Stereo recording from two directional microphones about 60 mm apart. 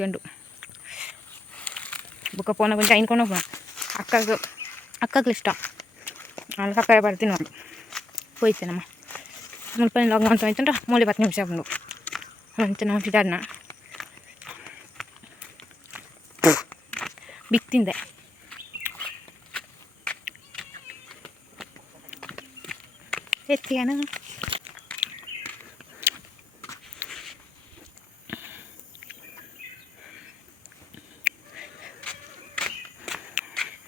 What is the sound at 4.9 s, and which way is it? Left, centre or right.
Speech, centre.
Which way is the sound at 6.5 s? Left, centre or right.
Right.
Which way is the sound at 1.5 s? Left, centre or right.
Left.